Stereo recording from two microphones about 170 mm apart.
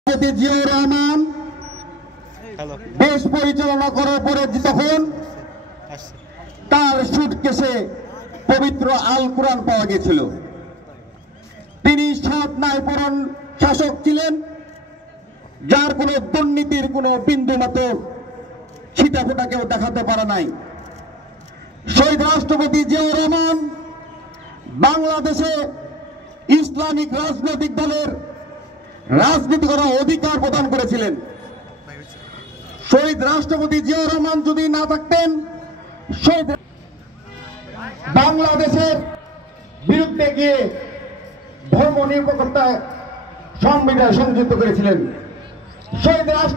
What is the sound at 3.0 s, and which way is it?
A man's voice, 80° right.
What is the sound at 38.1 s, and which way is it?
A man's voice, 70° right (ahead or behind).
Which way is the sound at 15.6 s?
90° right.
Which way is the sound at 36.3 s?
80° right.